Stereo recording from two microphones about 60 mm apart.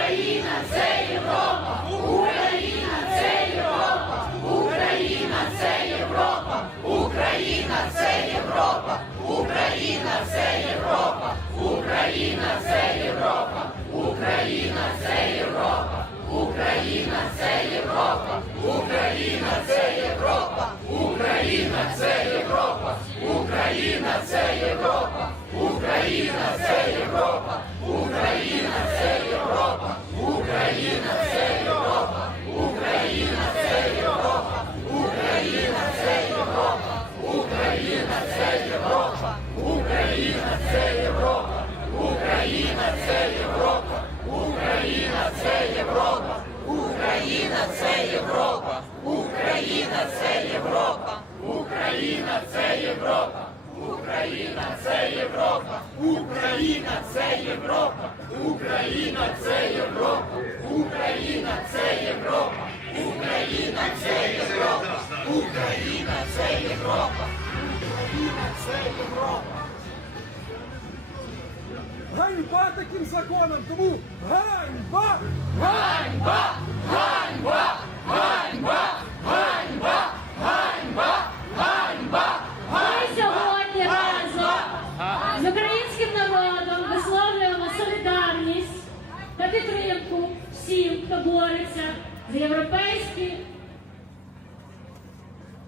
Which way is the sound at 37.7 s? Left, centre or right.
Left.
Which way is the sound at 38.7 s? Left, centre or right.
Left.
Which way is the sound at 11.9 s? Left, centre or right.
Centre.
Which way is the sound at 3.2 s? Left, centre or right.
Centre.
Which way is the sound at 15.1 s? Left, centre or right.
Centre.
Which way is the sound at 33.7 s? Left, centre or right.
Left.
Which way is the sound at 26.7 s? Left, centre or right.
Left.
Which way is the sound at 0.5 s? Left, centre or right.
Centre.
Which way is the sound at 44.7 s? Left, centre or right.
Left.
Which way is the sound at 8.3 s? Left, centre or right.
Centre.